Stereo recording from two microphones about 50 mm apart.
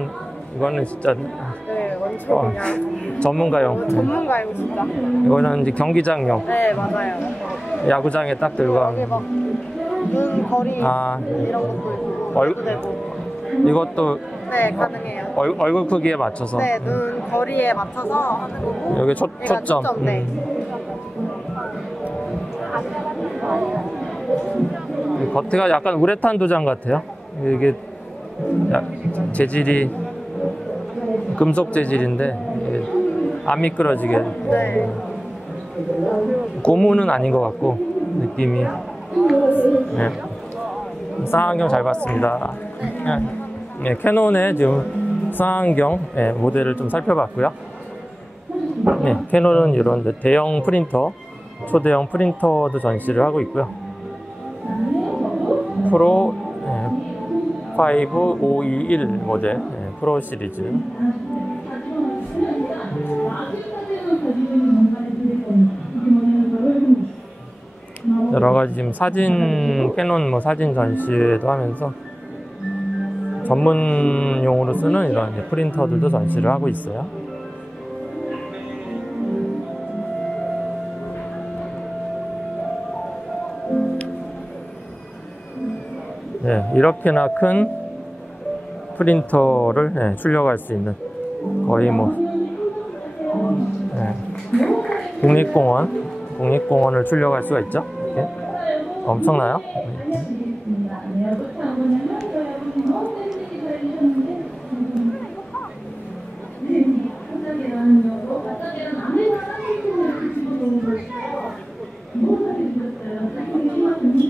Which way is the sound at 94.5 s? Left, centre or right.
Centre.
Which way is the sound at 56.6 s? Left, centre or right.
Centre.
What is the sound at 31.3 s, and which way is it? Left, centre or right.
A man's voice, left.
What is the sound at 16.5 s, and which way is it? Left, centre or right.
Speech, left.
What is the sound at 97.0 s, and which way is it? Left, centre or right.
Speech, left.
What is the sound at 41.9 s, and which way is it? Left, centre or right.
A man's voice, left.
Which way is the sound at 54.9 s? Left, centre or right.
Centre.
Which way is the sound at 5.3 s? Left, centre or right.
Centre.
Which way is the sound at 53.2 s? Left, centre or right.
Centre.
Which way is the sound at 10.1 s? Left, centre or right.
Left.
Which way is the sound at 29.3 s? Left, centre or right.
Left.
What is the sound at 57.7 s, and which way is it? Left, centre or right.
A man's voice, left.